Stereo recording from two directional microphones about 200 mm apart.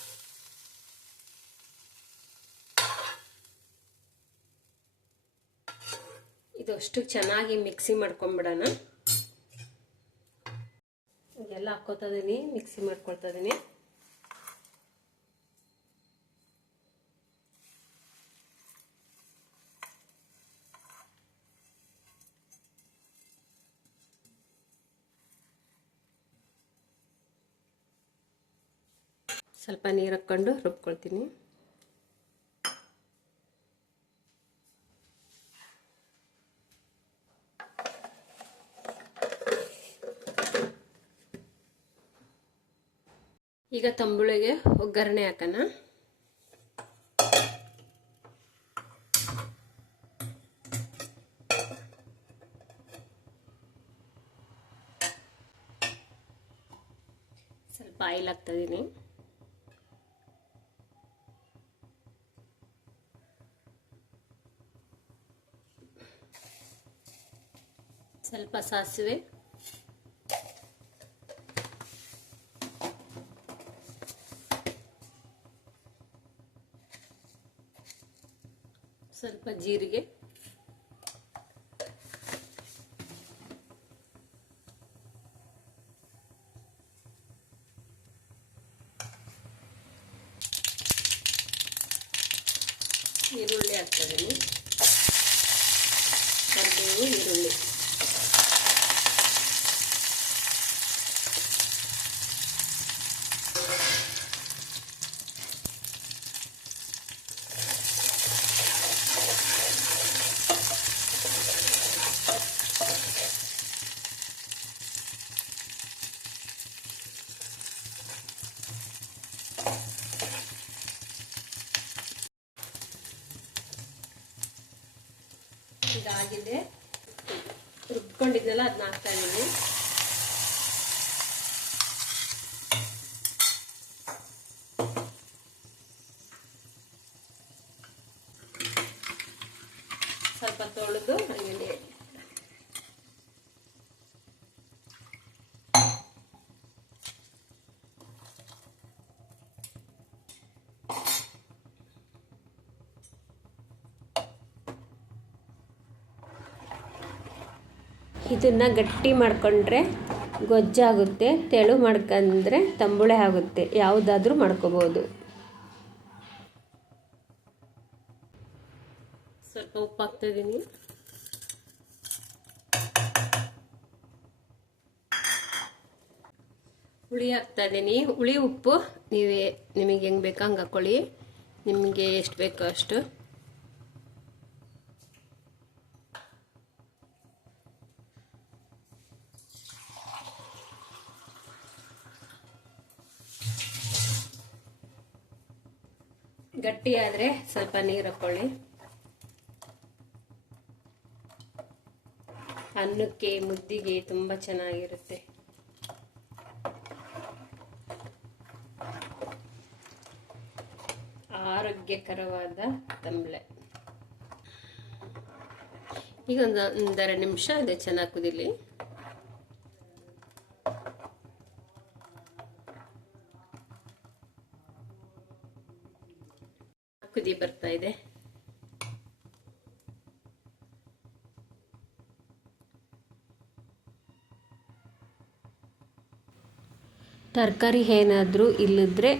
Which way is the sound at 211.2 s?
40° left (ahead or behind).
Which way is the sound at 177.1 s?
50° left (ahead or behind).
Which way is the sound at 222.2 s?
5° right (ahead or behind).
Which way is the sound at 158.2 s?
Centre (ahead or behind).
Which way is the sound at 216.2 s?
60° left (ahead or behind).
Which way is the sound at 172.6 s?
Centre (ahead or behind).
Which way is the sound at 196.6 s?
40° left (ahead or behind).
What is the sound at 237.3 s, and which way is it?
A woman's voice, centre (ahead or behind).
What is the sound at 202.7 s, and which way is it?
Speech, 40° left (ahead or behind).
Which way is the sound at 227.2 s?
55° left (ahead or behind).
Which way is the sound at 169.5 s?
55° left (ahead or behind).